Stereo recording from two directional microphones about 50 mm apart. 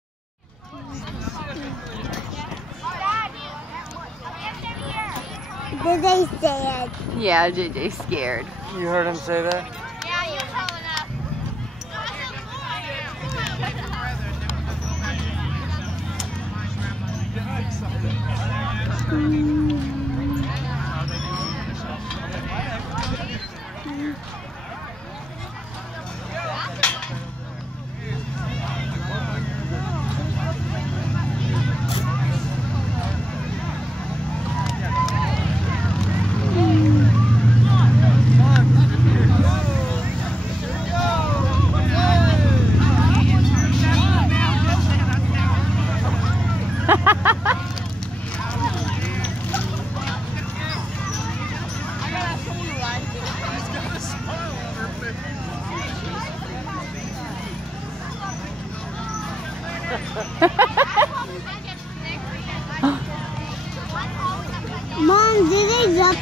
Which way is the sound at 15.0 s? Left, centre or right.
Centre.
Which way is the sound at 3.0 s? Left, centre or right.
Right.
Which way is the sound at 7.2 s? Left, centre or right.
Right.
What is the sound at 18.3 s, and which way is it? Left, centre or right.
Vehicle, centre.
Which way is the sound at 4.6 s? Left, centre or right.
Right.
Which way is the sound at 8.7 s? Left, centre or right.
Right.